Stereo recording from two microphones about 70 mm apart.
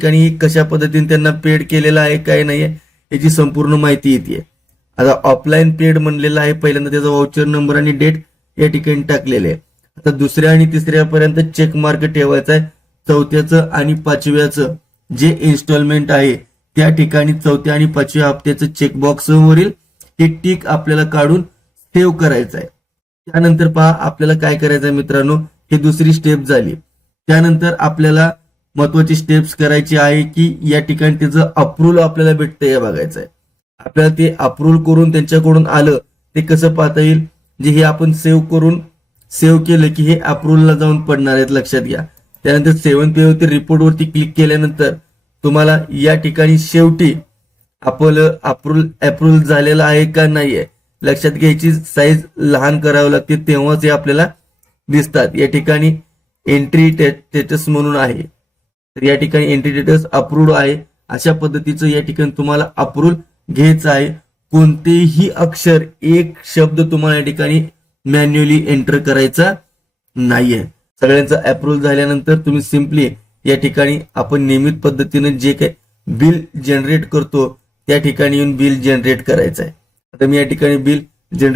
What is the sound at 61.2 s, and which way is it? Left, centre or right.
A man's voice, centre.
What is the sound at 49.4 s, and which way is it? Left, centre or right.
Speech, centre.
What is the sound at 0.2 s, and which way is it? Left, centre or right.
Mantra, centre.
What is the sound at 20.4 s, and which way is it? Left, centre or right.
Speech, centre.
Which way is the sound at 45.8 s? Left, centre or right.
Centre.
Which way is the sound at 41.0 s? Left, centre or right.
Centre.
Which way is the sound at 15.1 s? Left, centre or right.
Centre.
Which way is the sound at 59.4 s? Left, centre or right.
Centre.